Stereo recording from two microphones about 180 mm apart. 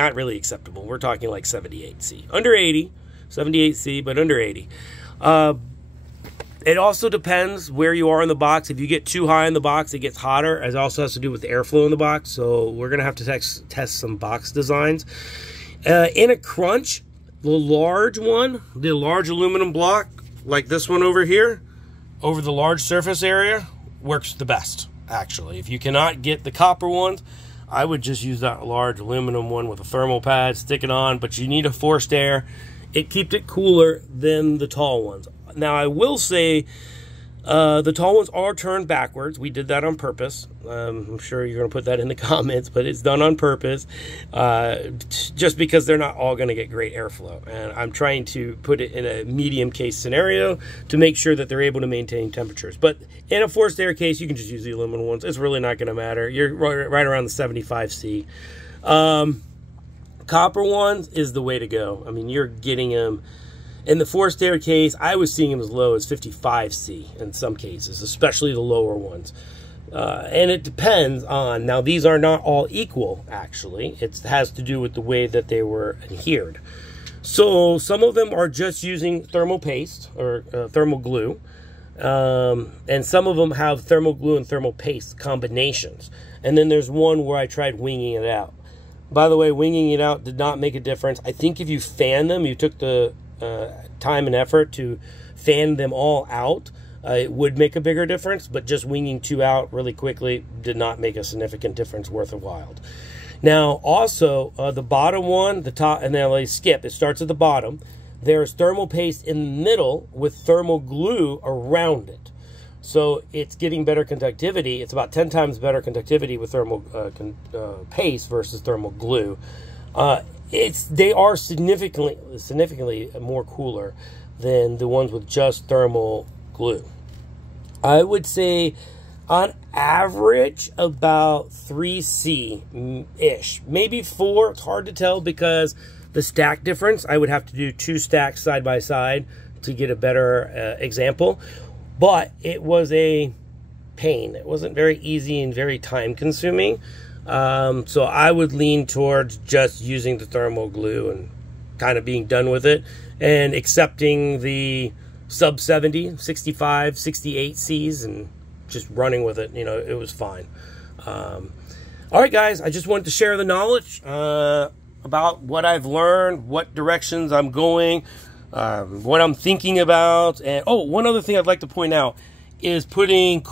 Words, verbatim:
not really acceptable. We're talking like seventy-eight C. Under eighty, seventy-eight C, but under eighty. Uh, it also depends where you are in the box. If you get too high in the box, it gets hotter. It also has to do with the airflow in the box. So we're going to have to text, test some box designs. Uh, in a crunch, the large one, the large aluminum block, like this one over here, over the large surface area, works the best, actually. If you cannot get the copper ones, I would just use that large aluminum one with a thermal pad, stick it on, but you need a forced air. It keeps it cooler than the tall ones. Now, I will say uh, the tall ones are turned backwards. We did that on purpose. Um, I'm sure you're going to put that in the comments, but it's done on purpose uh, just because they're not all going to get great airflow. And I'm trying to put it in a medium case scenario to make sure that they're able to maintain temperatures. But in a forced air case, you can just use the aluminum ones. It's really not going to matter. You're right around the seventy-five C. Um, copper ones is the way to go. I mean, you're getting them. In the forced air case, I was seeing them as low as fifty-five C in some cases, especially the lower ones. Uh, and it depends on, now these are not all equal, actually. It has to do with the way that they were adhered. So some of them are just using thermal paste or uh, thermal glue. Um, and some of them have thermal glue and thermal paste combinations. And then there's one where I tried winging it out. By the way, winging it out did not make a difference. I think if you fan them, you took the Uh, time and effort to fan them all out, uh, it would make a bigger difference, but just winging two out really quickly did not make a significant difference worth a while. Now, also, uh, the bottom one, the top, and then they skip, it starts at the bottom. There's thermal paste in the middle with thermal glue around it. So it's getting better conductivity. It's about ten times better conductivity with thermal uh, con uh, paste versus thermal glue. Uh, It's they are significantly significantly more cooler than the ones with just thermal glue. I would say on average about three C ish, maybe four. It's hard to tell because the stack difference. I would have to do two stacks side by side to get a better uh, example. But it was a pain. It wasn't very easy and very time consuming. Um, so I would lean towards just using the thermal glue and kind of being done with it and accepting the sub seventy, sixty-five, sixty-eight C's and just running with it. You know, it was fine. Um, all right, guys, I just wanted to share the knowledge uh, about what I've learned, what directions I'm going, um, what I'm thinking about. And, oh, one other thing I'd like to point out is putting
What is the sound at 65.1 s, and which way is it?
Speech, 5° left (ahead or behind).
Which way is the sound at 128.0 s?
5° left (ahead or behind).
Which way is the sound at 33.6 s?
Centre (ahead or behind).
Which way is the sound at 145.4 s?
5° left (ahead or behind).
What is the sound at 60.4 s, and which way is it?
Speech, 5° left (ahead or behind).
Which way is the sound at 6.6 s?
5° right (ahead or behind).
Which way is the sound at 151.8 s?
Centre (ahead or behind).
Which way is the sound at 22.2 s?
Centre (ahead or behind).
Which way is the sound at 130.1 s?
10° left (ahead or behind).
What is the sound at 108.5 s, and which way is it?
Speech, 10° left (ahead or behind).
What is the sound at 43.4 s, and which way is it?
Speech, centre (ahead or behind).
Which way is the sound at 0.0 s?
Centre (ahead or behind).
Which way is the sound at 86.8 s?
10° left (ahead or behind).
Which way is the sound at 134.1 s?
10° left (ahead or behind).